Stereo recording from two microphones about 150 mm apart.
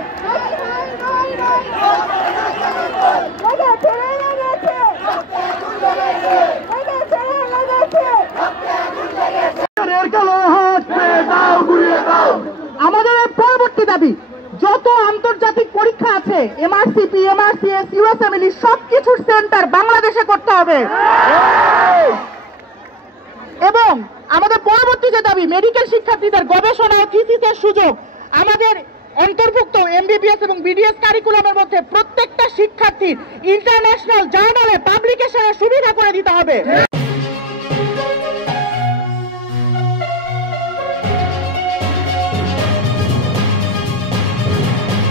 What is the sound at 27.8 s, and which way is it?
A woman's voice, 70° right (ahead or behind).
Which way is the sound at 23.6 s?
20° right (ahead or behind).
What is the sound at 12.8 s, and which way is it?
Bleat, 35° left (ahead or behind).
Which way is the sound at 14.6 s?
35° left (ahead or behind).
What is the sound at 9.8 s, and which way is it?
Battle cry, 25° left (ahead or behind).